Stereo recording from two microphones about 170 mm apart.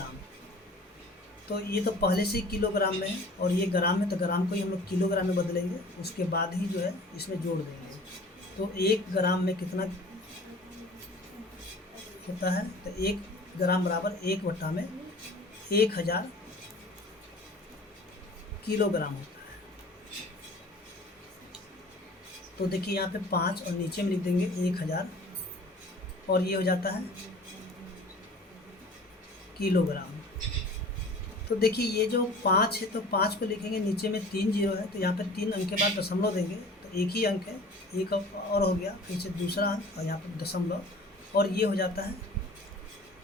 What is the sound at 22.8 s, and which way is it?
Speech, 65° left (ahead or behind).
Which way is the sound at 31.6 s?
70° left (ahead or behind).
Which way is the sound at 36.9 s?
70° left (ahead or behind).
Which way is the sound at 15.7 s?
65° left (ahead or behind).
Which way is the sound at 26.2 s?
70° left (ahead or behind).